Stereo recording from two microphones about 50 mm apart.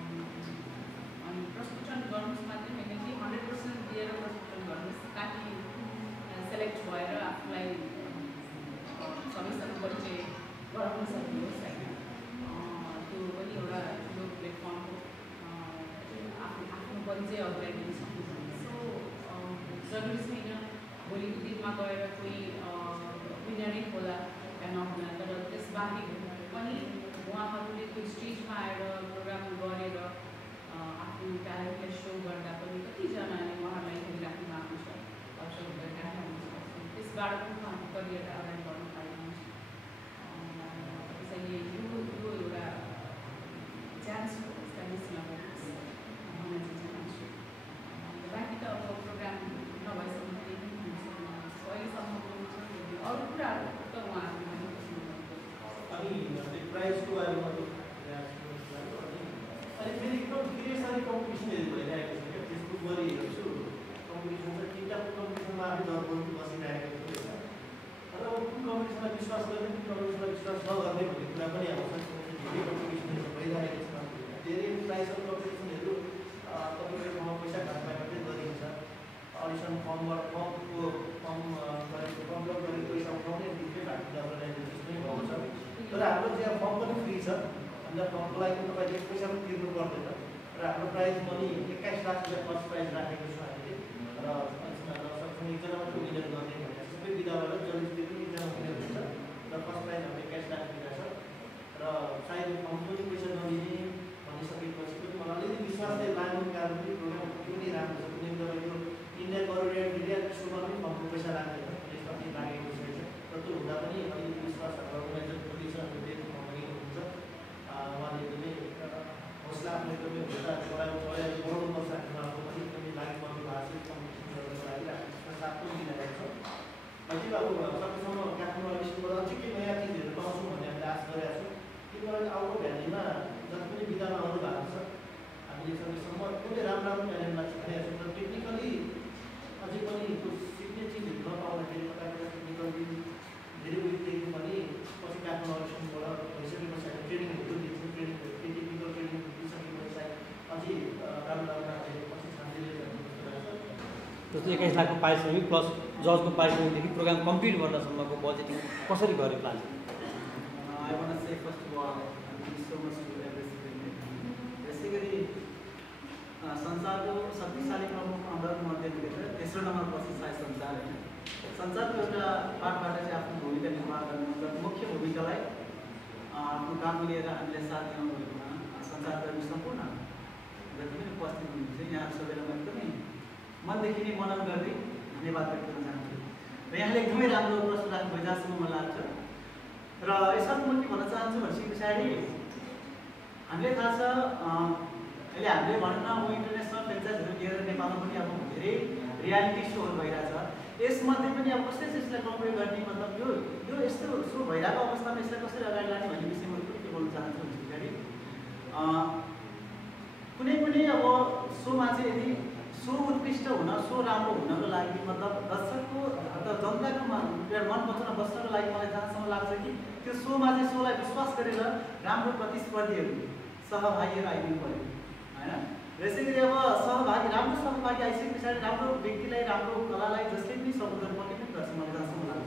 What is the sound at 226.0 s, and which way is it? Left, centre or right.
A woman's voice, centre.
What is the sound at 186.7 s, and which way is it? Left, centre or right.
Speech, centre.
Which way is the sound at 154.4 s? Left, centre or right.
Right.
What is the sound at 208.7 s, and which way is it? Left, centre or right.
Speech, centre.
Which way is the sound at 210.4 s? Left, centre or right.
Centre.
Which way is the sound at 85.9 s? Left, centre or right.
Centre.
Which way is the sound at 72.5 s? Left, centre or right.
Centre.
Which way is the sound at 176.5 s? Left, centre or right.
Centre.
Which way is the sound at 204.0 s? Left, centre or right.
Centre.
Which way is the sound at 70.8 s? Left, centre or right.
Centre.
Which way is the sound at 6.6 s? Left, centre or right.
Centre.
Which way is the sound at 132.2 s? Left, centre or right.
Centre.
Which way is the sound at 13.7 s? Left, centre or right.
Centre.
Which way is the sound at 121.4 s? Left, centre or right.
Centre.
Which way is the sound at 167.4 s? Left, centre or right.
Centre.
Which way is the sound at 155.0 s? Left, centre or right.
Right.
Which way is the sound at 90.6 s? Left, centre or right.
Centre.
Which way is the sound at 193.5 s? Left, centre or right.
Centre.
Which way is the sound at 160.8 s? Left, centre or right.
Centre.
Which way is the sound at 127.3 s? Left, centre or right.
Centre.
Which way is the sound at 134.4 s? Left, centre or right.
Centre.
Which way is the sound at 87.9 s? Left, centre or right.
Centre.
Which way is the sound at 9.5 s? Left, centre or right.
Centre.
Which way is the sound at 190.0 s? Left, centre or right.
Centre.